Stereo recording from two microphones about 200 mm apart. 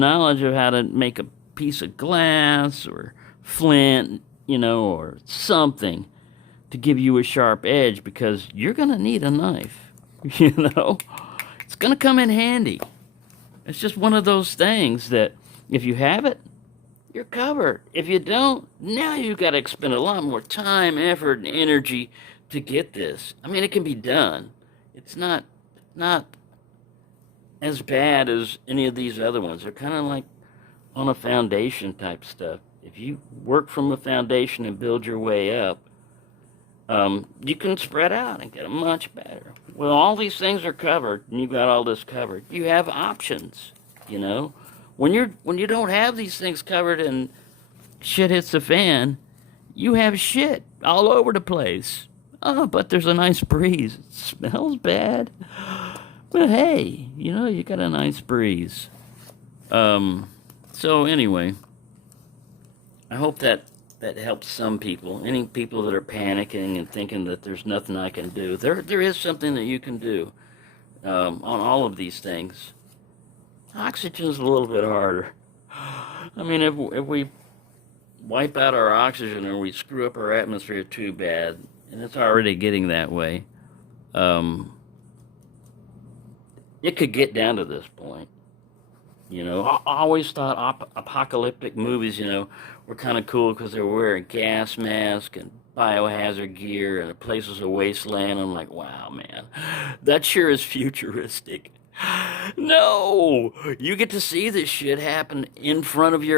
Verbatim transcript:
knowledge of how to make a piece of glass or flint, you know, or something to give you a sharp edge, because you're going to need a knife, you know. It's going to come in handy. It's just one of those things that if you have it, you're covered. If you don't, now you've got to expend a lot more time, effort, and energy to get this. I mean, it can be done. It's not not as bad as any of these other ones. They're kind of like on a foundation type stuff. If you work from a foundation and build your way up, um, you can spread out and get them much better. Well, all these things are covered, and you've got all this covered. You have options, you know. When you're when you don't have these things covered and shit hits the fan, you have shit all over the place. Oh, but there's a nice breeze. It smells bad, but hey, you know, you got a nice breeze. Um, so anyway, I hope that that helps some people. Any people that are panicking and thinking that there's nothing I can do, there there is something that you can do um, on all of these things. Oxygen's a little bit harder. I mean, if if we wipe out our oxygen or we screw up our atmosphere too bad, and it's already getting that way, um, it could get down to this point. You know, I always thought op- apocalyptic movies, you know, were kind of cool because they were wearing gas masks and biohazard gear, and the place was a wasteland. I'm like, wow, man, that sure is futuristic. No, you get to see this shit happen in front of your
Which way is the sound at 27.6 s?
55° left (ahead or behind).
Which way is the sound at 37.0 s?
35° left (ahead or behind).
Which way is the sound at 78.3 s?
50° left (ahead or behind).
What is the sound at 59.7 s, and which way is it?
Speech, 60° left (ahead or behind).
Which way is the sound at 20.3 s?
55° left (ahead or behind).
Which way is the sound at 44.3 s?
30° left (ahead or behind).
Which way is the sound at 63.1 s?
65° left (ahead or behind).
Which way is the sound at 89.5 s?
35° left (ahead or behind).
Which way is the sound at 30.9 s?
35° left (ahead or behind).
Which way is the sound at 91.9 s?
55° left (ahead or behind).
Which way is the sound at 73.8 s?
55° left (ahead or behind).